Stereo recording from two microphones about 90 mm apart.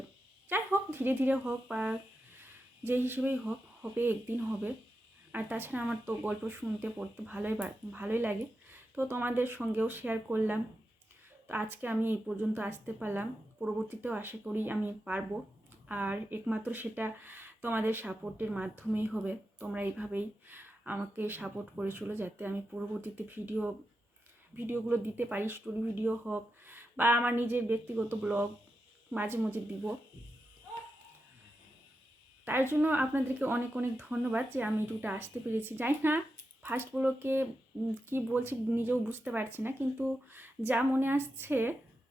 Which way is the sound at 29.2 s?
25° right (ahead or behind).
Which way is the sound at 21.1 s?
25° right (ahead or behind).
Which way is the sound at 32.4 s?
25° right (ahead or behind).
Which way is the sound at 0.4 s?
25° right (ahead or behind).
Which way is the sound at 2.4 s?
25° right (ahead or behind).